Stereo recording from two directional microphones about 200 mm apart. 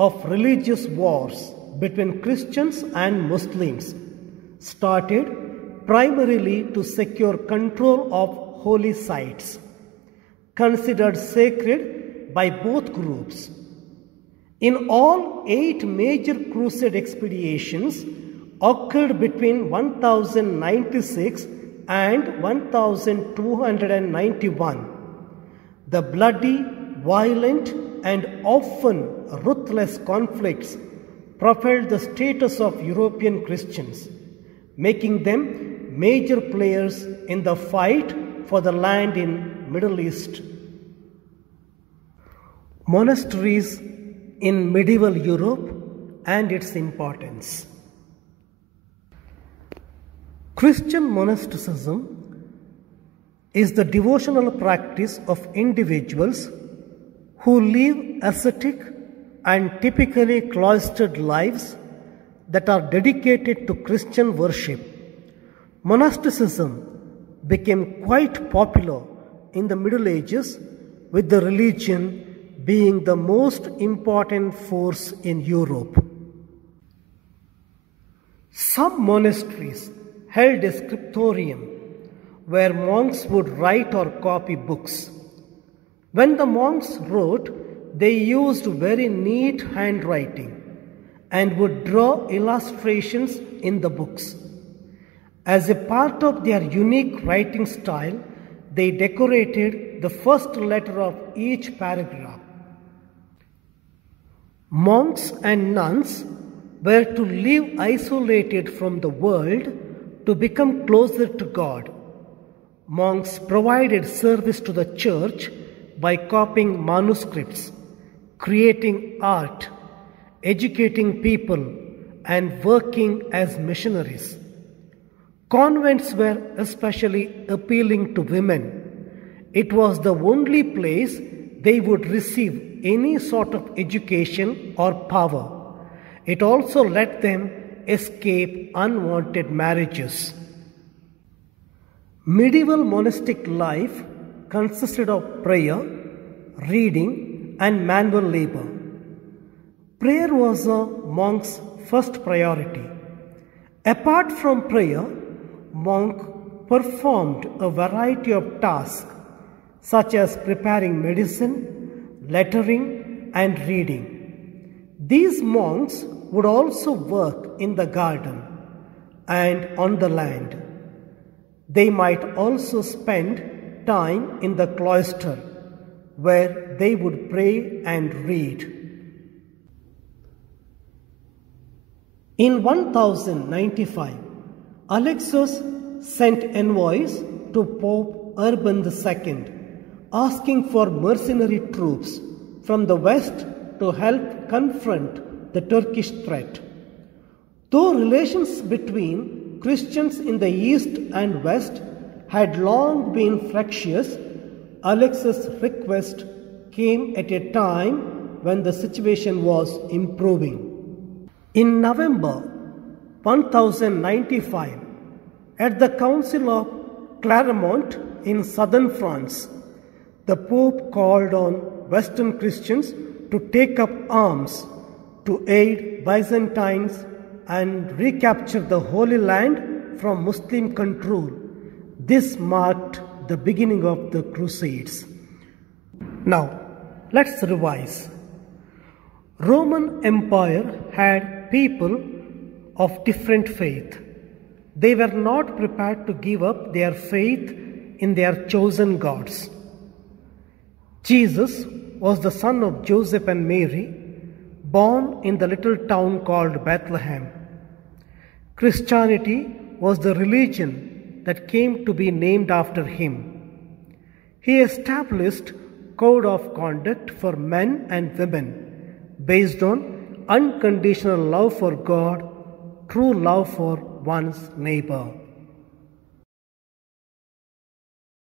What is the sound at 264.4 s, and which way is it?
A man's voice, 15° right (ahead or behind).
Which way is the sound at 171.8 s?
5° right (ahead or behind).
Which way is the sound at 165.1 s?
Centre (ahead or behind).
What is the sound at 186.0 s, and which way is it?
A woman's voice, 5° right (ahead or behind).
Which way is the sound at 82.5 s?
5° right (ahead or behind).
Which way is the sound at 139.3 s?
15° right (ahead or behind).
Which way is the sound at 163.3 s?
5° right (ahead or behind).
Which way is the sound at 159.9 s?
10° right (ahead or behind).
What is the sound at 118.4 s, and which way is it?
A man's voice, 15° right (ahead or behind).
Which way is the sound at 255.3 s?
15° right (ahead or behind).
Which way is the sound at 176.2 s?
10° right (ahead or behind).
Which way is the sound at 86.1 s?
5° right (ahead or behind).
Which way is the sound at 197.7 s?
5° right (ahead or behind).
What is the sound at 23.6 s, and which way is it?
A man's voice, 5° right (ahead or behind).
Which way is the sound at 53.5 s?
15° right (ahead or behind).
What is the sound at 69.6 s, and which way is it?
A man's voice, 20° right (ahead or behind).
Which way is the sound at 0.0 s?
Centre (ahead or behind).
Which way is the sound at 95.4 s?
10° right (ahead or behind).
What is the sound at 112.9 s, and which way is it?
A man's voice, 15° right (ahead or behind).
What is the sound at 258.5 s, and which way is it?
A man's voice, 20° right (ahead or behind).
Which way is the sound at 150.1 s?
10° right (ahead or behind).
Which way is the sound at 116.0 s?
15° right (ahead or behind).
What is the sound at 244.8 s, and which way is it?
A man's voice, 10° right (ahead or behind).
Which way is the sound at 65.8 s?
25° right (ahead or behind).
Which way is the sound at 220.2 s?
15° right (ahead or behind).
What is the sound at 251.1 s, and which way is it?
A man's voice, 20° right (ahead or behind).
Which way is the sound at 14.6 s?
10° right (ahead or behind).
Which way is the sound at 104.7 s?
15° right (ahead or behind).